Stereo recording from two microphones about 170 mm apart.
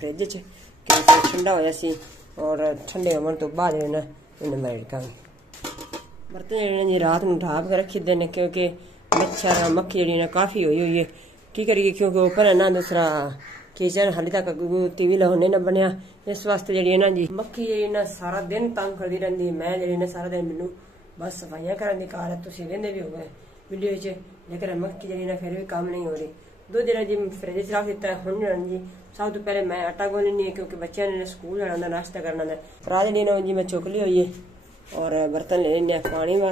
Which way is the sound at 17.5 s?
10° right (ahead or behind).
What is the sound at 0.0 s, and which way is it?
Speech, 20° right (ahead or behind).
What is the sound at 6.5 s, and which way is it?
Speech, 35° right (ahead or behind).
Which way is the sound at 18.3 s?
15° right (ahead or behind).